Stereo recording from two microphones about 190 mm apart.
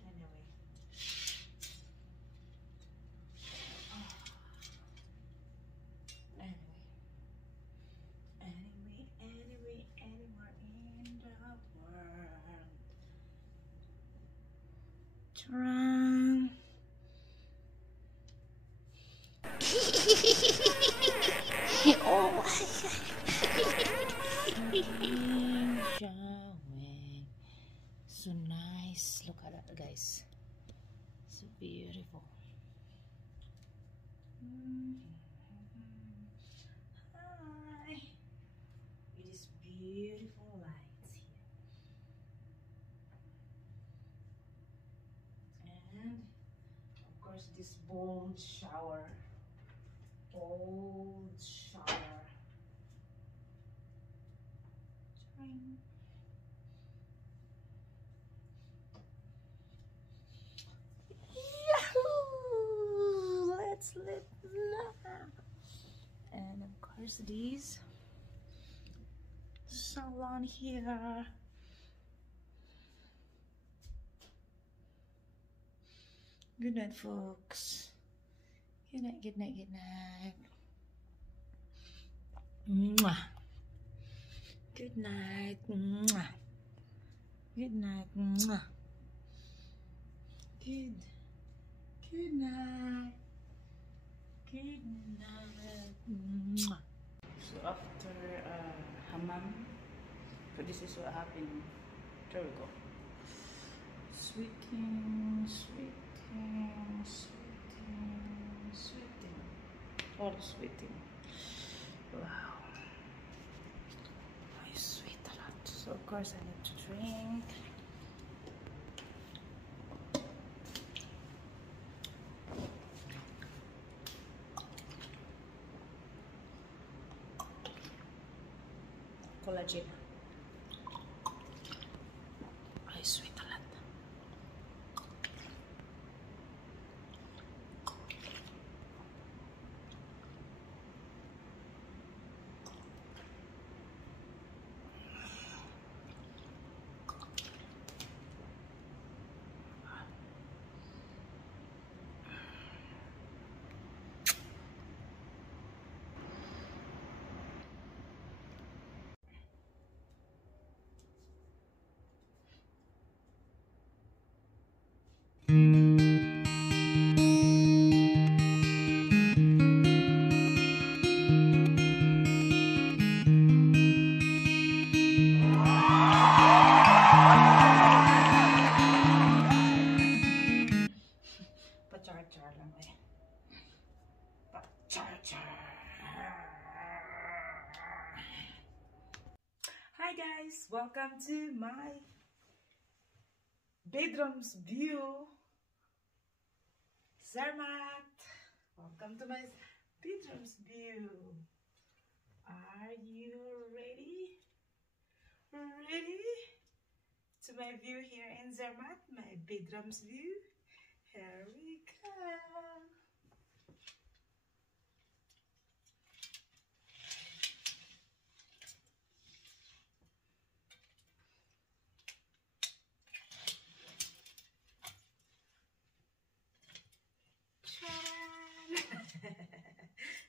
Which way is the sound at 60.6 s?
35° left (ahead or behind).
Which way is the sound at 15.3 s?
5° right (ahead or behind).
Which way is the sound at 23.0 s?
Centre (ahead or behind).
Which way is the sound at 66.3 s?
15° left (ahead or behind).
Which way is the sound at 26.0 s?
35° left (ahead or behind).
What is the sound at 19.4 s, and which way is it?
Music, centre (ahead or behind).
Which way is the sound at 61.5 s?
5° left (ahead or behind).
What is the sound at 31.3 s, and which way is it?
Speech, 30° left (ahead or behind).